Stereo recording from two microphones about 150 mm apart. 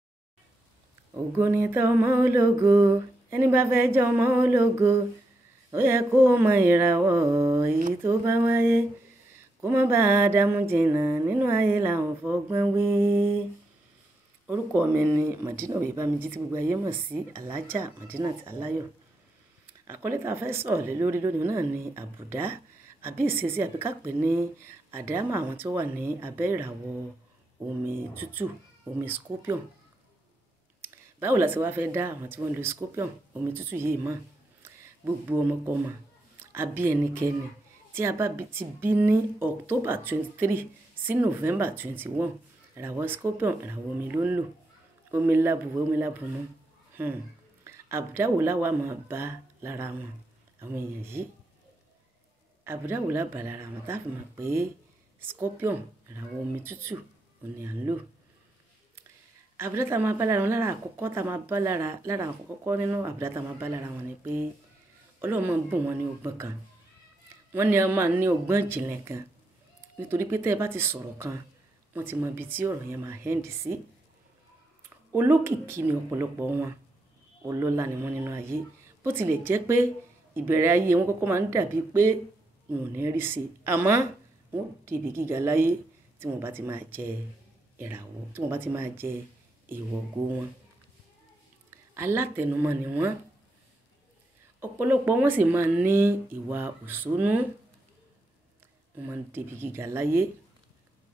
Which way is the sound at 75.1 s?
15° right (ahead or behind).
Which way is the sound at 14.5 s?
15° right (ahead or behind).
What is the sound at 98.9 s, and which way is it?
Speech, 15° right (ahead or behind).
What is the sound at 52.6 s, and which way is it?
Speech, 15° right (ahead or behind).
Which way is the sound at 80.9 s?
15° right (ahead or behind).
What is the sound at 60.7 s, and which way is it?
Speech, 15° right (ahead or behind).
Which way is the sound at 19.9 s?
15° right (ahead or behind).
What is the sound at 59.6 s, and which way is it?
Speech, 15° right (ahead or behind).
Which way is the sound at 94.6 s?
15° right (ahead or behind).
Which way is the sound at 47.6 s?
20° right (ahead or behind).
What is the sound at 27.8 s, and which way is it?
A woman's voice, 15° right (ahead or behind).